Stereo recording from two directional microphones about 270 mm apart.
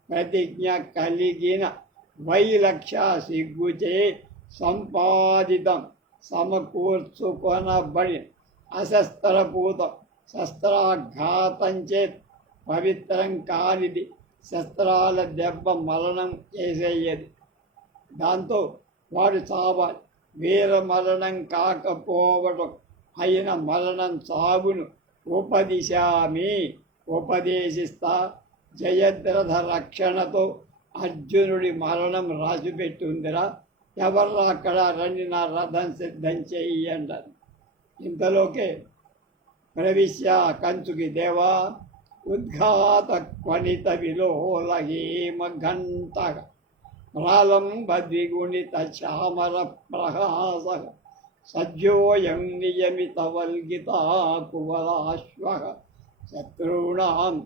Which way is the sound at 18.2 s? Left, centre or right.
Right.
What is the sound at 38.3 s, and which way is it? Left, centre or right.
Speech, right.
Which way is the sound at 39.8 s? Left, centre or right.
Right.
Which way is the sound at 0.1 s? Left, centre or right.
Right.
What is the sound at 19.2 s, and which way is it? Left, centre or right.
A man's voice, right.